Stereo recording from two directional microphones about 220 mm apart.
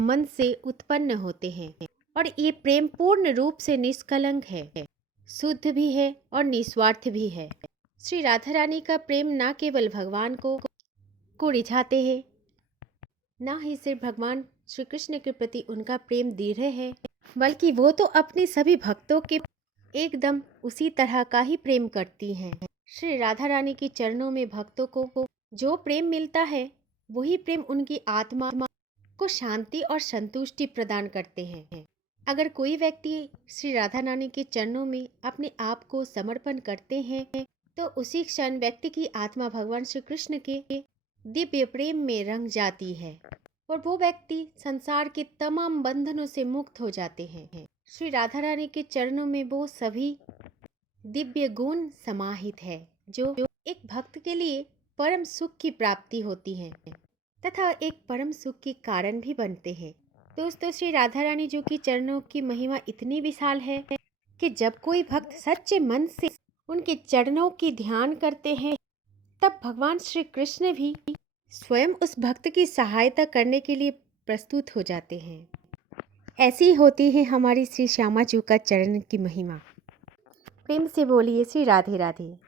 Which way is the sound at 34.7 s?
25° right (ahead or behind).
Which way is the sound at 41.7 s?
35° right (ahead or behind).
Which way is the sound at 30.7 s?
35° right (ahead or behind).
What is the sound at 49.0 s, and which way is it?
A woman's voice, 25° right (ahead or behind).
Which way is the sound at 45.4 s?
20° right (ahead or behind).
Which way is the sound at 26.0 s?
35° right (ahead or behind).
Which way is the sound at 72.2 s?
35° right (ahead or behind).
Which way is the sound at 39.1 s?
35° right (ahead or behind).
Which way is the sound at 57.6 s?
20° right (ahead or behind).